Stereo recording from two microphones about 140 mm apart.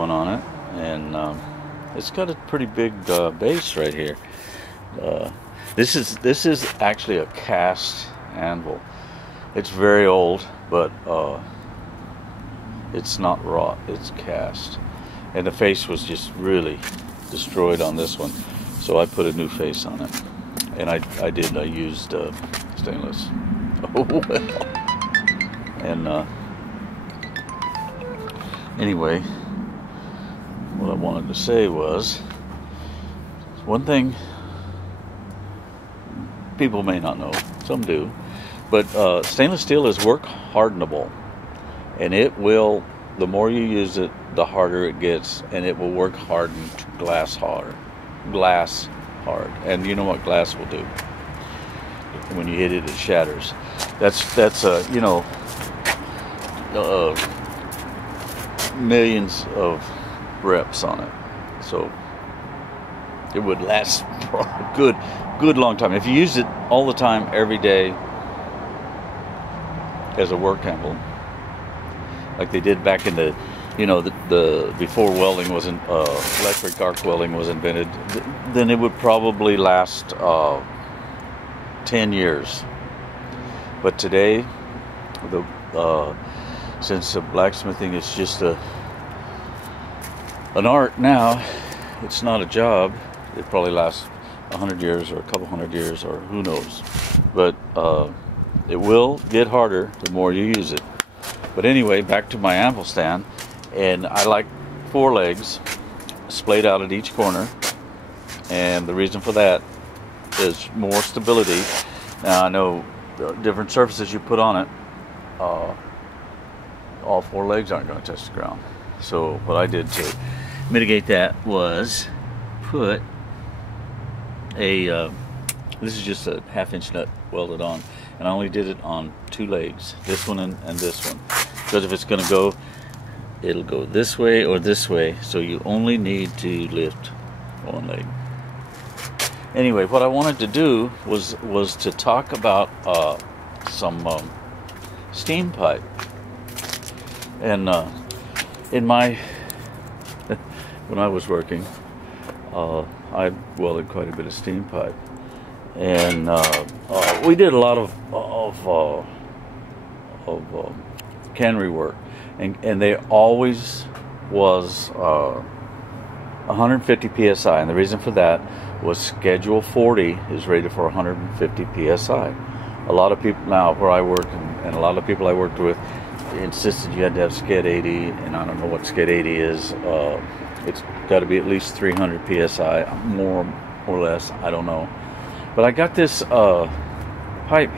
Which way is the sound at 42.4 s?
15° left (ahead or behind).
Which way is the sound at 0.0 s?
5° right (ahead or behind).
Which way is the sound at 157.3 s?
15° right (ahead or behind).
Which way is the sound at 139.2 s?
5° left (ahead or behind).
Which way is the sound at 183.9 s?
10° right (ahead or behind).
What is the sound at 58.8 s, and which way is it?
Speech, 5° right (ahead or behind).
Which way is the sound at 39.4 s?
5° right (ahead or behind).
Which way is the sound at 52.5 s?
Centre (ahead or behind).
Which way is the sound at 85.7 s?
5° right (ahead or behind).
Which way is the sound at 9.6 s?
5° right (ahead or behind).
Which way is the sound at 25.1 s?
10° right (ahead or behind).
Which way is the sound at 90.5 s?
Centre (ahead or behind).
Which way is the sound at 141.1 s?
5° right (ahead or behind).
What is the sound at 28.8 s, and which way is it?
Speech, 10° right (ahead or behind).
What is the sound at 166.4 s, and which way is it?
Speech, 10° right (ahead or behind).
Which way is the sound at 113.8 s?
10° left (ahead or behind).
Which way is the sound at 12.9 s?
5° right (ahead or behind).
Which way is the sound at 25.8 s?
10° right (ahead or behind).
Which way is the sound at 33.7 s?
5° right (ahead or behind).